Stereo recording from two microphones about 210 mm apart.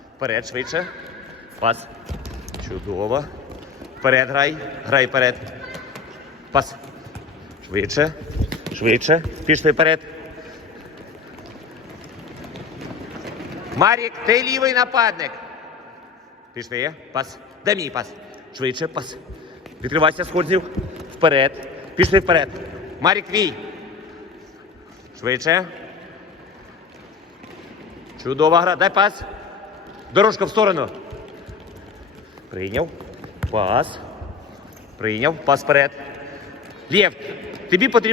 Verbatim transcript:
Вперед, швидше. Пас. Чудово. Вперед грай. Грай вперед. Пас. Швидше. Швидше. Пішли вперед. Марік, ти лівий нападник. Пішли. Пас. Дай мені пас. Швидше. Пас. Відкривайся, Скользів. Вперед. Пішли вперед. Марік, твій. Швидше. Чудова гра. Дай пас. Дорожка в сторону. Прийняв. Пас. Прийняв. Пас вперед. Лєв, тобі потрібно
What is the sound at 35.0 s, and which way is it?
A man's voice, 20° right (ahead or behind).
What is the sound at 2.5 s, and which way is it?
A man's voice, 15° right (ahead or behind).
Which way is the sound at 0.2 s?
15° right (ahead or behind).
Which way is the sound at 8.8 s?
35° right (ahead or behind).